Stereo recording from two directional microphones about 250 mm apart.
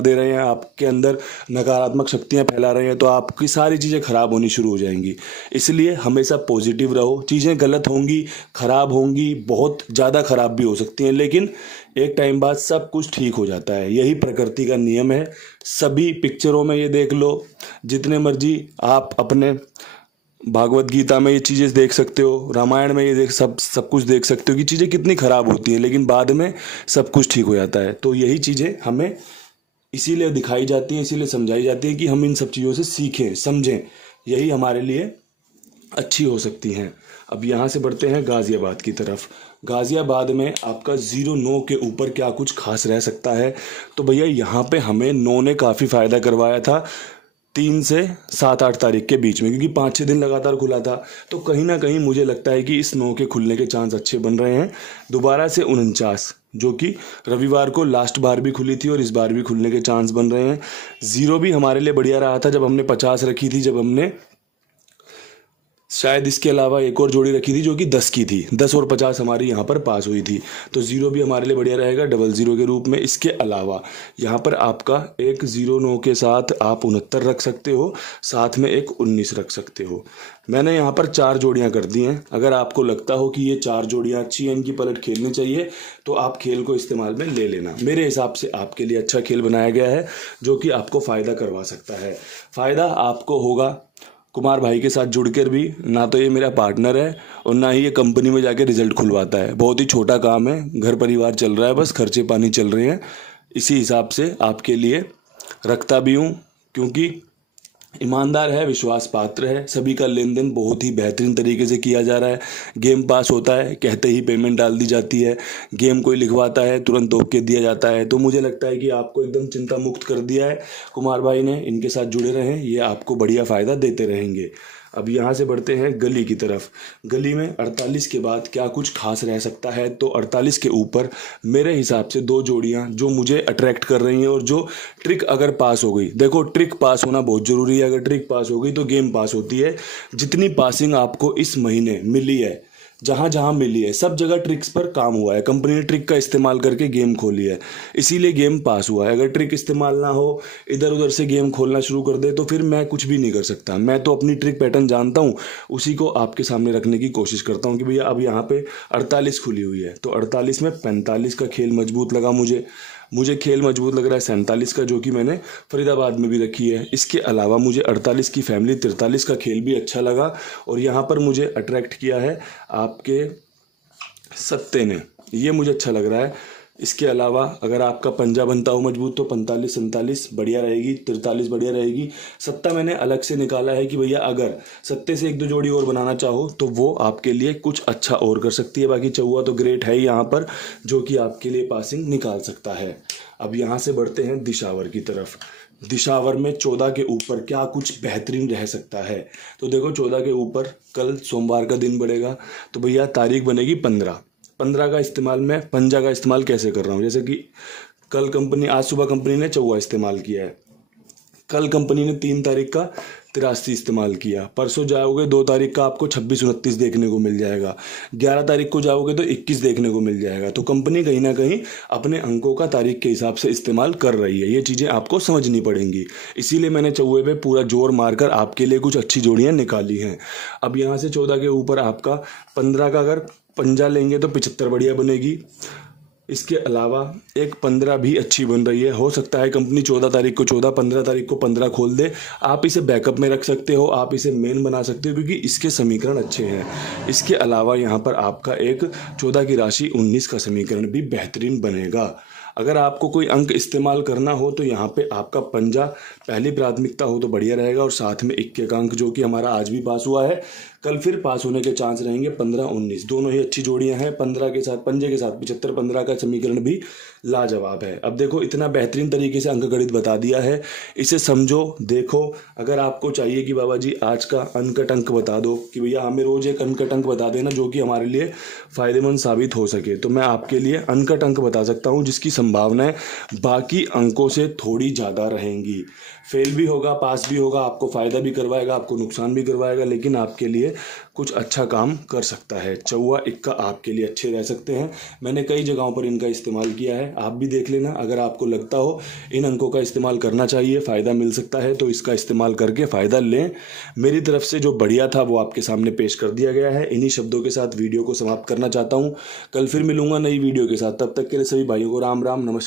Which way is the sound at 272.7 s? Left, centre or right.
Right.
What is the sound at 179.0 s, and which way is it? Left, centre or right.
Speech, centre.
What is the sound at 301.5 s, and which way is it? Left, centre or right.
A man's voice, right.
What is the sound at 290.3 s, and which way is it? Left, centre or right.
Speech, right.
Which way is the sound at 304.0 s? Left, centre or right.
Right.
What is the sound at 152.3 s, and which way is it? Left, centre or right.
Speech, right.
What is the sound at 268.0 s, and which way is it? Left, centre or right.
Speech, right.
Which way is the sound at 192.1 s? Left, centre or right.
Right.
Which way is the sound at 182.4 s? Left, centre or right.
Right.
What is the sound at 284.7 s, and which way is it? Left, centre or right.
A man's voice, right.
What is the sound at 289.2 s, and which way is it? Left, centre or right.
Speech, right.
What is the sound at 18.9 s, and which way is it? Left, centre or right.
Speech, right.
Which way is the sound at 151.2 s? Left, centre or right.
Right.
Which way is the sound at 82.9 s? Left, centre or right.
Right.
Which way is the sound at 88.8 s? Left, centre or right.
Right.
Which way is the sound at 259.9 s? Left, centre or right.
Centre.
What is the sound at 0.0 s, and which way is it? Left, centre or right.
Speech, right.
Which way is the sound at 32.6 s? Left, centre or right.
Centre.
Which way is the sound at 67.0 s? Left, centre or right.
Right.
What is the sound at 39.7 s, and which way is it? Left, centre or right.
Speech, right.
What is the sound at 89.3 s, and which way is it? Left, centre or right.
Speech, right.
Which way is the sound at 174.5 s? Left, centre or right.
Right.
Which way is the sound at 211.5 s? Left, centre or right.
Right.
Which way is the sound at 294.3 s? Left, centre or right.
Right.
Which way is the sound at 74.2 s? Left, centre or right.
Right.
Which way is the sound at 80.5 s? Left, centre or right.
Right.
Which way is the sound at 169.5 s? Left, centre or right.
Right.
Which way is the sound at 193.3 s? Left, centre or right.
Right.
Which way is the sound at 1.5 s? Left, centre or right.
Right.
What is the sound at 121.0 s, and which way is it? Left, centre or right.
Speech, centre.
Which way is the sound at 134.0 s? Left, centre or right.
Right.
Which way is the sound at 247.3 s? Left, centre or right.
Right.